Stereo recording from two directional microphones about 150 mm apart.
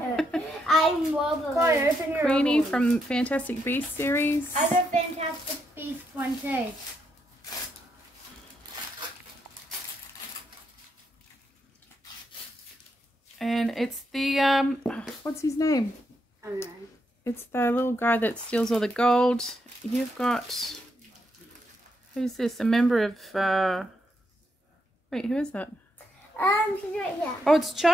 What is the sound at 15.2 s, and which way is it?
Speech, 20° left (ahead or behind).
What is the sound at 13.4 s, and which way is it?
Speech, centre (ahead or behind).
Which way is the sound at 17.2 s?
15° left (ahead or behind).